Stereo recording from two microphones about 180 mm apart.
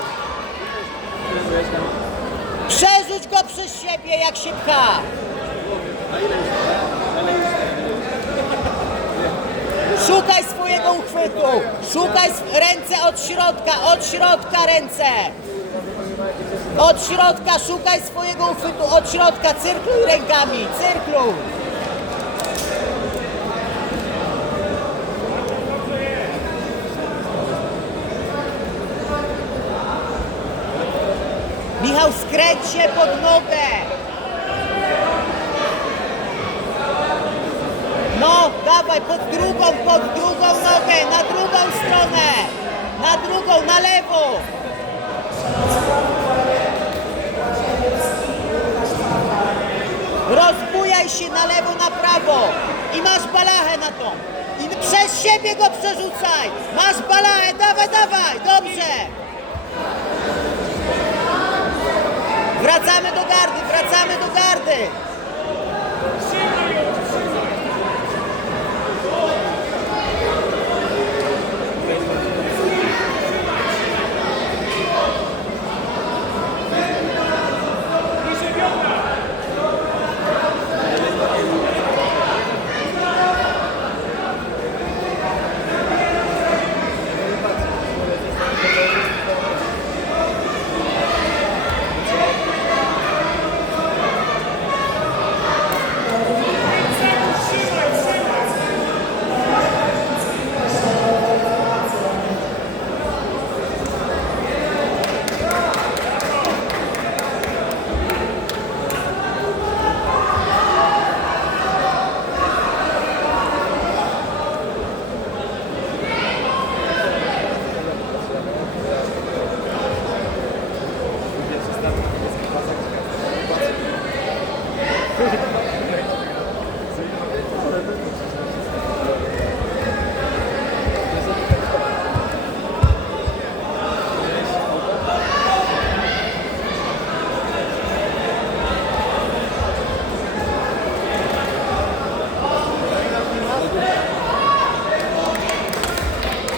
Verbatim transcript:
Przerzuć go przez siebie jak się pcha. Szukaj swojego uchwytu. Szukaj ręce od środka, od środka ręce. Od środka szukaj swojego uchwytu, od środka cyrkluj rękami, cyrkluj. Michał, skręć się pod nogę. No, dawaj, pod drugą, pod drugą nogę, na drugą stronę. Na drugą, na lewo. Rozbujaj się na lewo, na prawo. I masz balachę na to. I przez siebie go przerzucaj. Masz balachę, dawaj, dawaj, dobrze. Wracamy do gardy, wracamy do gardy.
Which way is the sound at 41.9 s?
40° left (ahead or behind).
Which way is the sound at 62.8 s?
45° left (ahead or behind).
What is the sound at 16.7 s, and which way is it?
A man's voice, 30° left (ahead or behind).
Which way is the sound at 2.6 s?
35° left (ahead or behind).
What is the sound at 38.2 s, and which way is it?
A man's voice, 40° left (ahead or behind).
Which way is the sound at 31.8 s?
35° left (ahead or behind).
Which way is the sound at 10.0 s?
35° left (ahead or behind).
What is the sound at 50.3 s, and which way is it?
A man's voice, 40° left (ahead or behind).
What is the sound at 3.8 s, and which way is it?
A man's voice, 35° left (ahead or behind).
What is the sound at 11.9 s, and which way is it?
A man's voice, 30° left (ahead or behind).